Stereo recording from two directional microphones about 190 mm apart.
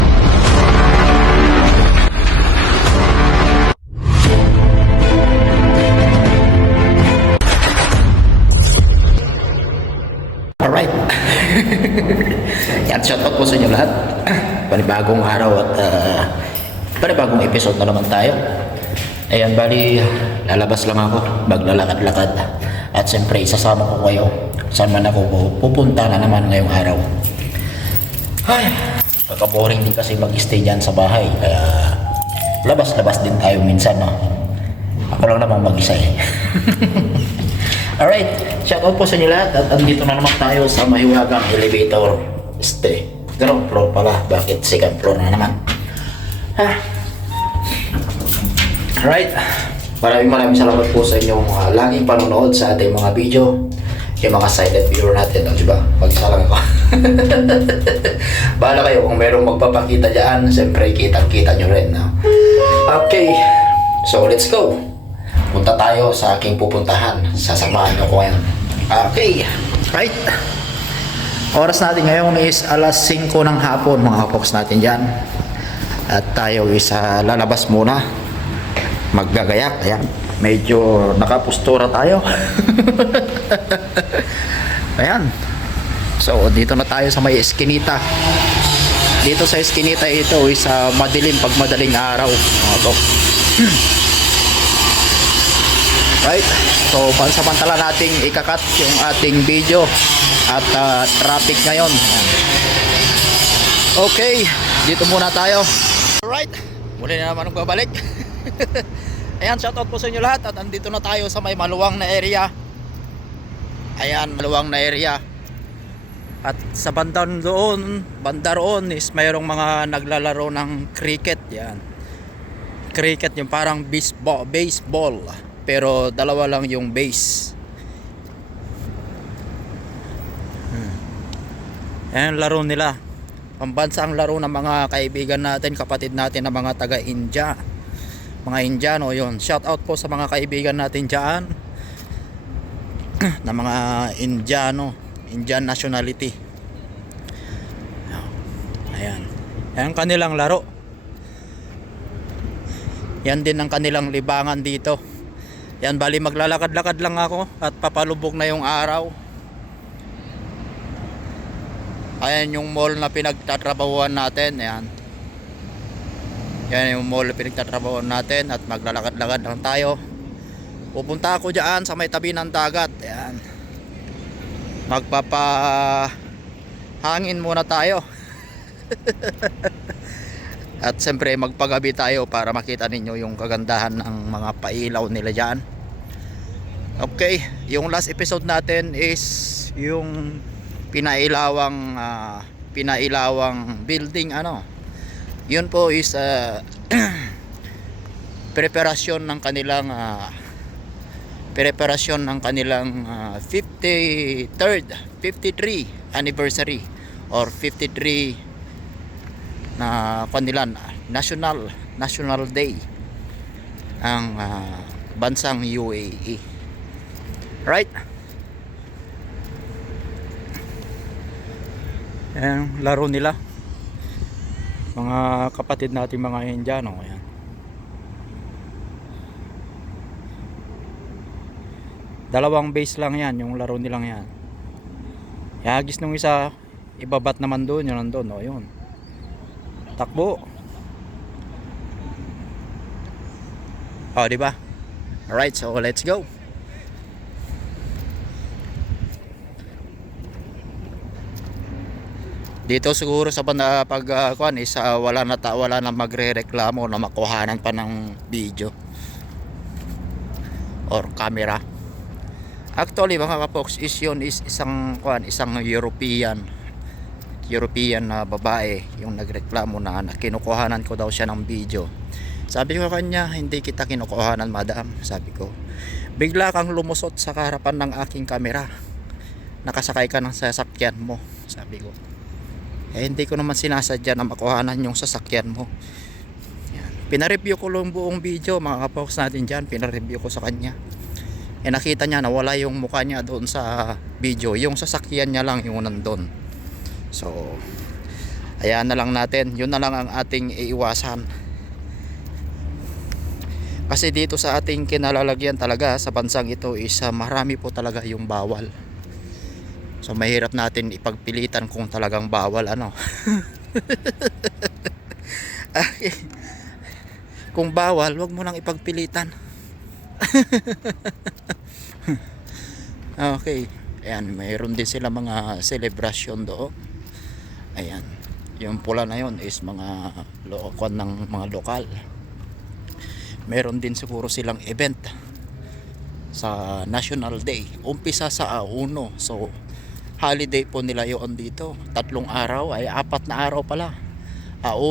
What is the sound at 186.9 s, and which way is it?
Speech, 5° left (ahead or behind).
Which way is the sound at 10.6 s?
5° left (ahead or behind).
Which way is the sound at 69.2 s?
5° left (ahead or behind).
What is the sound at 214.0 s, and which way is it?
A man's voice, 5° left (ahead or behind).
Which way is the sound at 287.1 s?
5° left (ahead or behind).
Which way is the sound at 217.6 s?
10° left (ahead or behind).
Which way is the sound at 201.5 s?
5° left (ahead or behind).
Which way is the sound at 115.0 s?
5° left (ahead or behind).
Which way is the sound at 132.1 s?
Centre (ahead or behind).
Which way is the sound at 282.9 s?
10° right (ahead or behind).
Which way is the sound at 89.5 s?
15° left (ahead or behind).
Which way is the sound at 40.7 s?
15° left (ahead or behind).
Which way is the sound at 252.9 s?
Centre (ahead or behind).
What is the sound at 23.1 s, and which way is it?
Speech, 5° left (ahead or behind).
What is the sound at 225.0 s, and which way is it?
Speech, 5° left (ahead or behind).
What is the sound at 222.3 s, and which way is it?
A man's voice, 15° left (ahead or behind).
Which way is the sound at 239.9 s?
5° left (ahead or behind).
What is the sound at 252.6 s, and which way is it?
Speech, 5° left (ahead or behind).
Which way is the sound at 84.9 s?
20° left (ahead or behind).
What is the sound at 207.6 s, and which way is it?
Speech, 5° left (ahead or behind).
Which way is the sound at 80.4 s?
5° left (ahead or behind).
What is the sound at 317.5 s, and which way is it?
Speech, 5° left (ahead or behind).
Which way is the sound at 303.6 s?
5° left (ahead or behind).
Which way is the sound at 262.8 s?
10° left (ahead or behind).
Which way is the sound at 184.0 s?
5° left (ahead or behind).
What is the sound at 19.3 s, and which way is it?
A man's voice, 10° left (ahead or behind).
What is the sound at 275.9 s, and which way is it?
A man's voice, 5° left (ahead or behind).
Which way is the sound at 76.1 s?
10° left (ahead or behind).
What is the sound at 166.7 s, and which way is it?
Speech, 5° left (ahead or behind).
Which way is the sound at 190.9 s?
10° left (ahead or behind).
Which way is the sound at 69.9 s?
10° left (ahead or behind).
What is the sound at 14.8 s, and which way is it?
A man's voice, 5° left (ahead or behind).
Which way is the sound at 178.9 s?
10° left (ahead or behind).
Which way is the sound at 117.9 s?
Centre (ahead or behind).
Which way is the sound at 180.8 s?
5° left (ahead or behind).